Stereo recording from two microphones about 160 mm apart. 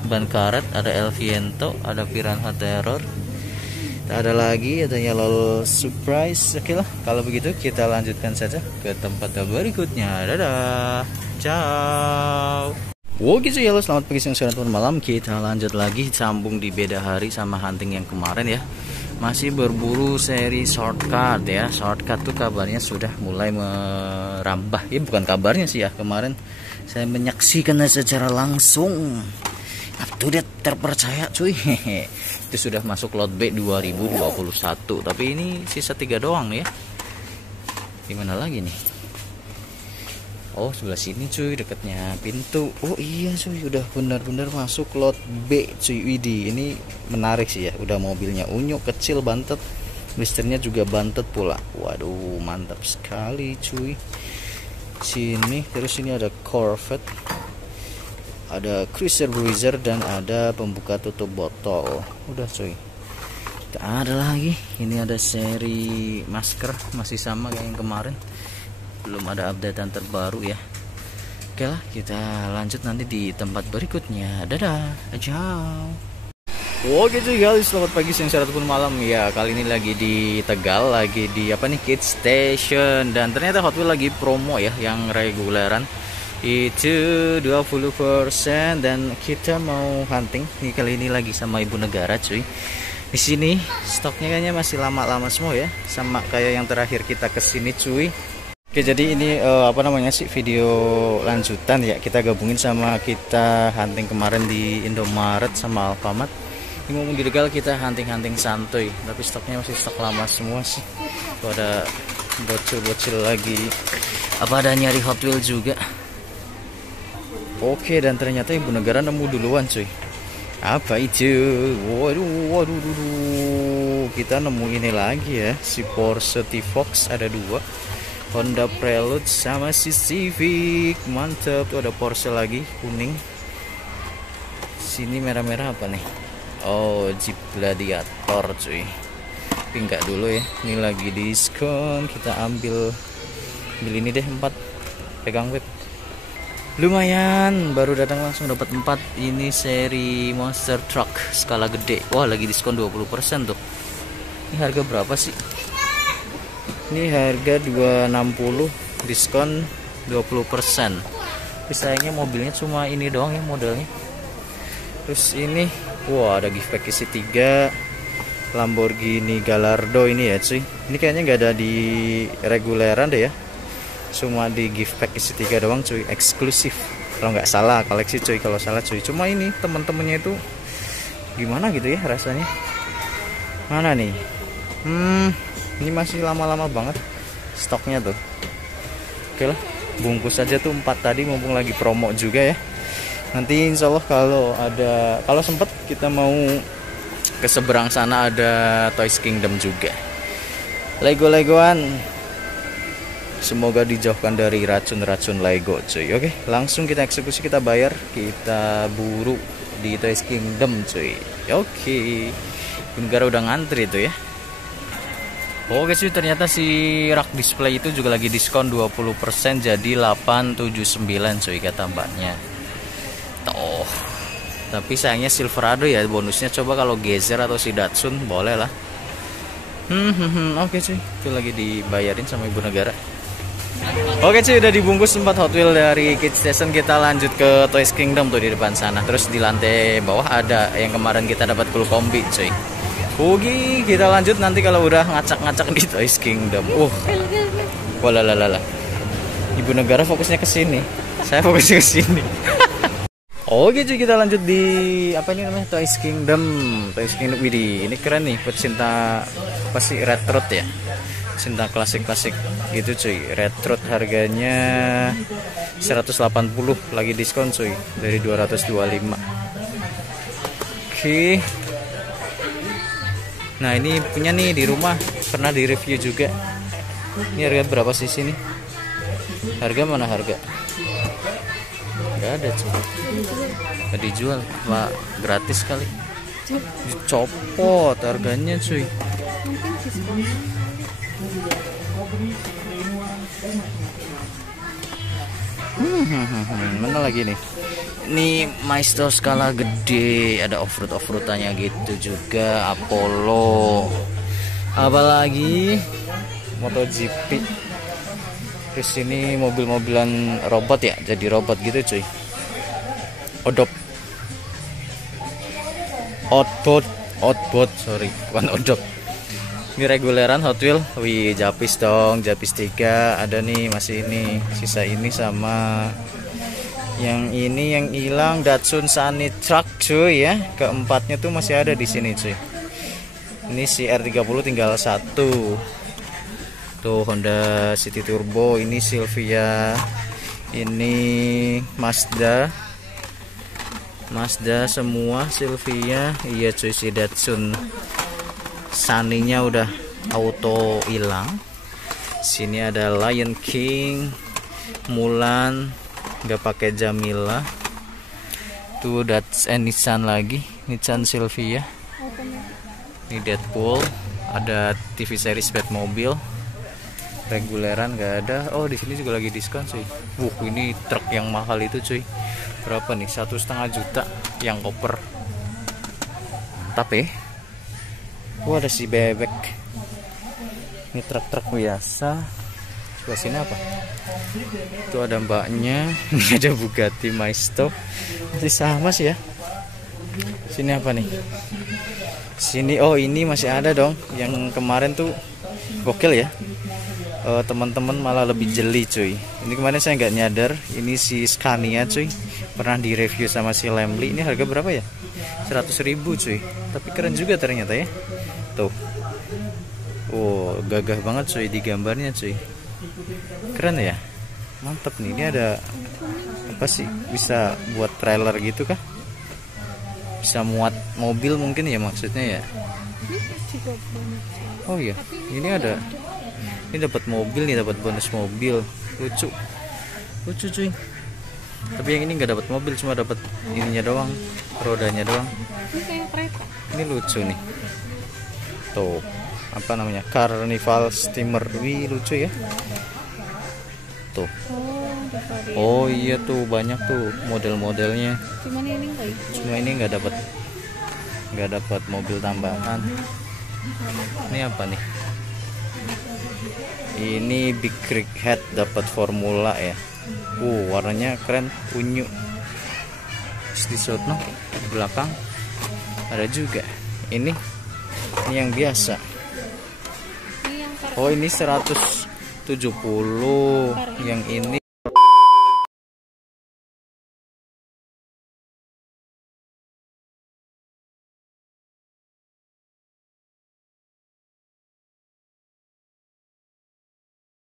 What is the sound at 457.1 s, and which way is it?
Speech, 10° right (ahead or behind).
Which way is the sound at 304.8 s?
30° left (ahead or behind).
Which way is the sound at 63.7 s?
10° right (ahead or behind).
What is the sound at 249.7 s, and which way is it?
Speech, 5° left (ahead or behind).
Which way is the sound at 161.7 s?
15° right (ahead or behind).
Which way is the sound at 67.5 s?
10° right (ahead or behind).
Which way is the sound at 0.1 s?
Centre (ahead or behind).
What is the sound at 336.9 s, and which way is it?
Speech, 30° left (ahead or behind).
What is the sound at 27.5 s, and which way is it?
Speech, 10° right (ahead or behind).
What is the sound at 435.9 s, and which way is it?
Speech, 65° right (ahead or behind).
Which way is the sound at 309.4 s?
10° left (ahead or behind).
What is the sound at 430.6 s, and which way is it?
Speech, 5° left (ahead or behind).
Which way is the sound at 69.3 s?
10° right (ahead or behind).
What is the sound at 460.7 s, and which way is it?
Speech, 5° right (ahead or behind).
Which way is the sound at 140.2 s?
Centre (ahead or behind).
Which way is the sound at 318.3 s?
10° right (ahead or behind).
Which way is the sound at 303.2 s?
10° left (ahead or behind).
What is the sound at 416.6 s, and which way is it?
Speech, 15° right (ahead or behind).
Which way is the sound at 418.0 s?
5° right (ahead or behind).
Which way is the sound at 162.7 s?
10° right (ahead or behind).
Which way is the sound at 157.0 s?
10° left (ahead or behind).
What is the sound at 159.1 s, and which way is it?
Speech, centre (ahead or behind).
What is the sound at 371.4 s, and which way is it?
Speech, 5° right (ahead or behind).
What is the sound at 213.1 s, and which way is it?
Speech, centre (ahead or behind).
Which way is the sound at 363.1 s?
Centre (ahead or behind).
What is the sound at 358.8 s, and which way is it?
Speech, 5° right (ahead or behind).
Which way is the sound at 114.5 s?
Centre (ahead or behind).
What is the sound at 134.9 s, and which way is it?
Speech, centre (ahead or behind).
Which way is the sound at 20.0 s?
20° right (ahead or behind).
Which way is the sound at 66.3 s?
10° right (ahead or behind).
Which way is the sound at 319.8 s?
Centre (ahead or behind).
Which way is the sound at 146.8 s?
Centre (ahead or behind).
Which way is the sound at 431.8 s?
5° right (ahead or behind).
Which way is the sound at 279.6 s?
Centre (ahead or behind).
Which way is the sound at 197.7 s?
Centre (ahead or behind).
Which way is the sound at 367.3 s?
15° right (ahead or behind).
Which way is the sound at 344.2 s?
5° right (ahead or behind).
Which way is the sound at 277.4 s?
Centre (ahead or behind).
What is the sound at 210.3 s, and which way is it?
Speech, 20° right (ahead or behind).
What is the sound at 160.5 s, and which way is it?
Speech, centre (ahead or behind).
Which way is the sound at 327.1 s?
Centre (ahead or behind).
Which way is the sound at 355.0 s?
5° left (ahead or behind).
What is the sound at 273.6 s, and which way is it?
Speech, 5° right (ahead or behind).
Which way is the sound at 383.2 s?
20° right (ahead or behind).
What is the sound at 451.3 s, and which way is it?
Speech, 10° right (ahead or behind).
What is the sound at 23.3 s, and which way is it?
Speech, 15° right (ahead or behind).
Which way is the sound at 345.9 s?
10° left (ahead or behind).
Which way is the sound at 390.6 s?
Centre (ahead or behind).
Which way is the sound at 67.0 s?
20° right (ahead or behind).